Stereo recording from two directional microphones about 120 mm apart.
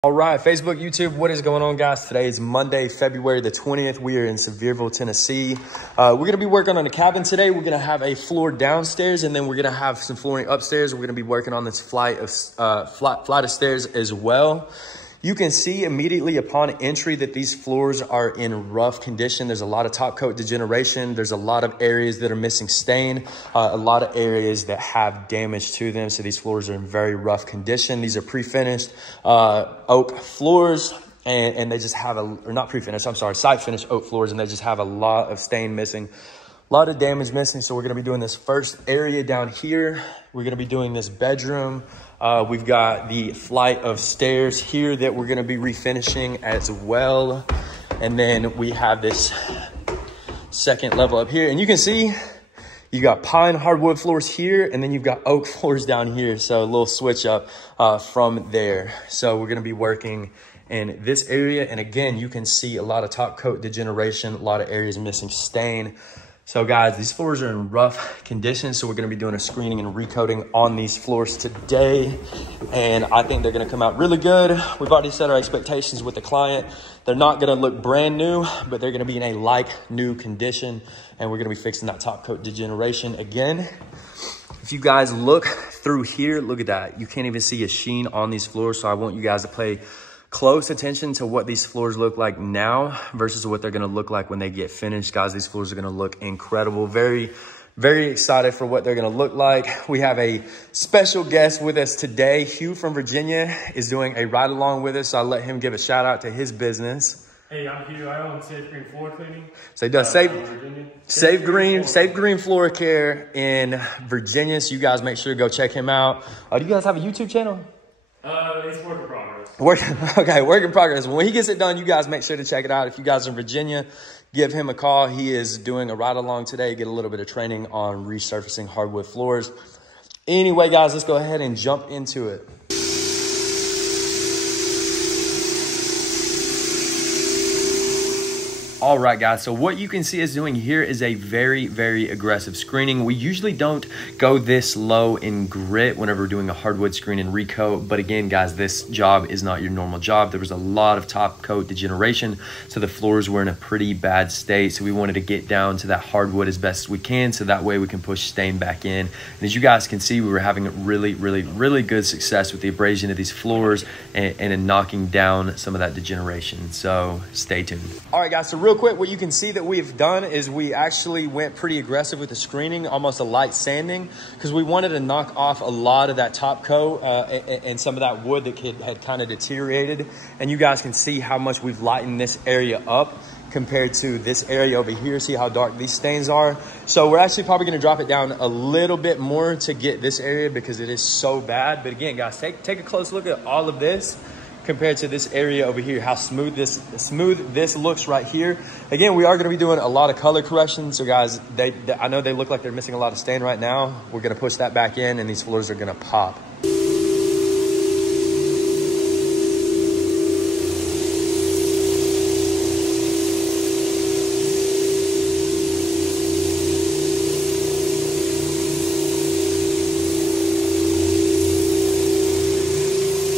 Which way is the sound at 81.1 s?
35° left (ahead or behind).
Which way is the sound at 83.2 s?
35° left (ahead or behind).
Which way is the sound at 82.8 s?
70° left (ahead or behind).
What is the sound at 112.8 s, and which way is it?
A man's voice, 25° left (ahead or behind).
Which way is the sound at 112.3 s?
40° left (ahead or behind).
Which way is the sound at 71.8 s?
50° left (ahead or behind).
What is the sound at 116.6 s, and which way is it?
Speech, centre (ahead or behind).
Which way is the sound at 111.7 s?
20° left (ahead or behind).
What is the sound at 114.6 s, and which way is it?
A man's voice, 35° left (ahead or behind).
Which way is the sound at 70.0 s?
30° left (ahead or behind).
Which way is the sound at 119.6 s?
20° left (ahead or behind).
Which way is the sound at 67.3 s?
10° left (ahead or behind).